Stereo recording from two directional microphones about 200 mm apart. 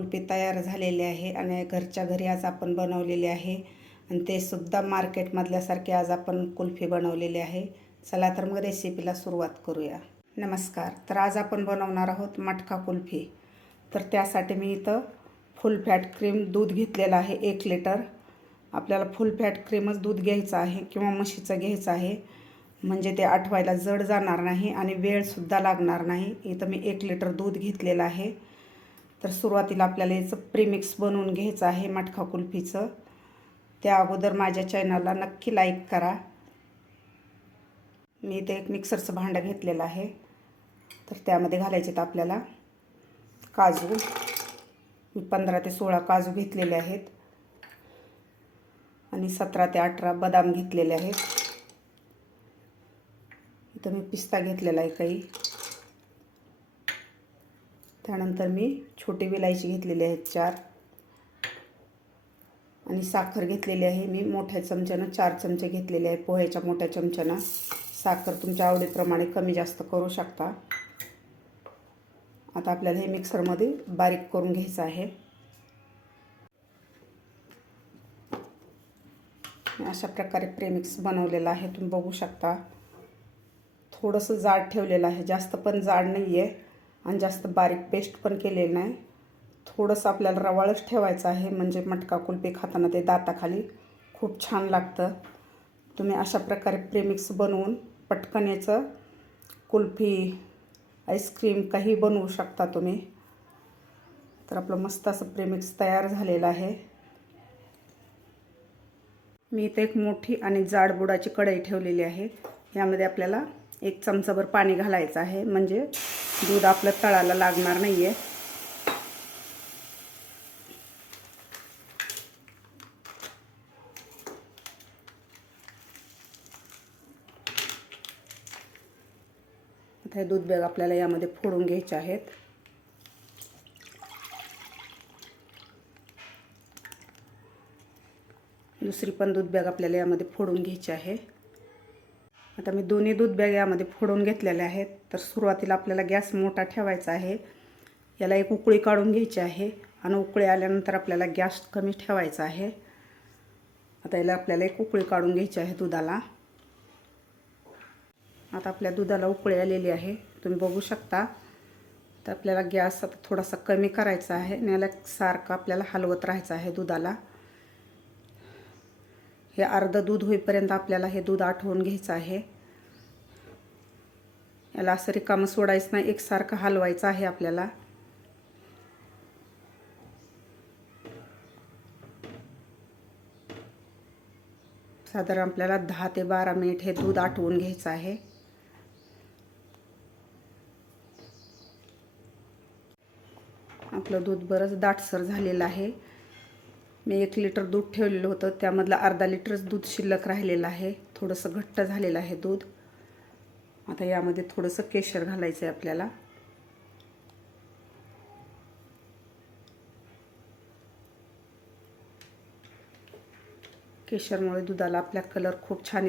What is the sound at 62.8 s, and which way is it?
A woman's voice, 20° right (ahead or behind).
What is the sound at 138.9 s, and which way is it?
Speech, 5° right (ahead or behind).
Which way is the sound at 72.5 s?
20° right (ahead or behind).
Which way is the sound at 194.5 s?
Centre (ahead or behind).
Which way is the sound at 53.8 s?
20° right (ahead or behind).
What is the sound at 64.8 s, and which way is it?
Speech, 15° right (ahead or behind).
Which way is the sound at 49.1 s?
10° right (ahead or behind).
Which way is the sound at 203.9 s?
10° left (ahead or behind).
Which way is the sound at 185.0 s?
Centre (ahead or behind).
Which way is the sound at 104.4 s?
10° right (ahead or behind).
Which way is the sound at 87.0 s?
15° right (ahead or behind).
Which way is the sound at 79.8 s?
15° right (ahead or behind).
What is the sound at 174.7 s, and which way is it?
Speech, centre (ahead or behind).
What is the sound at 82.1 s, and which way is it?
Speech, 25° right (ahead or behind).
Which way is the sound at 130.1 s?
10° right (ahead or behind).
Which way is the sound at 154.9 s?
Centre (ahead or behind).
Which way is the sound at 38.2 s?
Centre (ahead or behind).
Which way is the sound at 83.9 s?
15° right (ahead or behind).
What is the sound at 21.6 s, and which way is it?
Speech, centre (ahead or behind).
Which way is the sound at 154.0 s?
10° left (ahead or behind).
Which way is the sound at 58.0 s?
20° right (ahead or behind).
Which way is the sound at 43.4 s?
15° right (ahead or behind).